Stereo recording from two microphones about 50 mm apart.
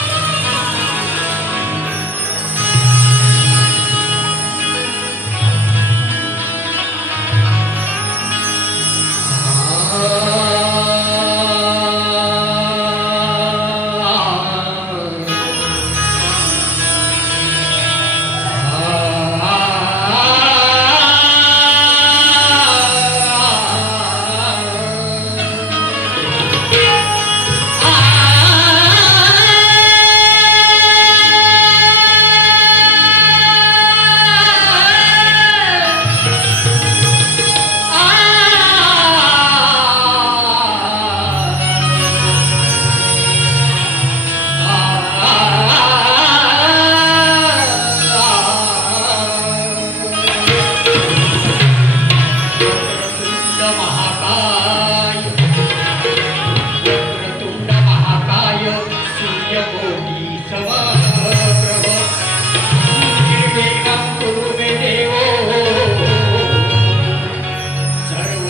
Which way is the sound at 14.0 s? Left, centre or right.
Right.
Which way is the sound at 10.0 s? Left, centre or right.
Right.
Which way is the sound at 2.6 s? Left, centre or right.
Right.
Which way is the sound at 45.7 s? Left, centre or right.
Right.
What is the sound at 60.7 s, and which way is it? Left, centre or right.
Music, right.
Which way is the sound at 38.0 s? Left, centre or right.
Right.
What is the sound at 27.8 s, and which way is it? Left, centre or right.
Music, right.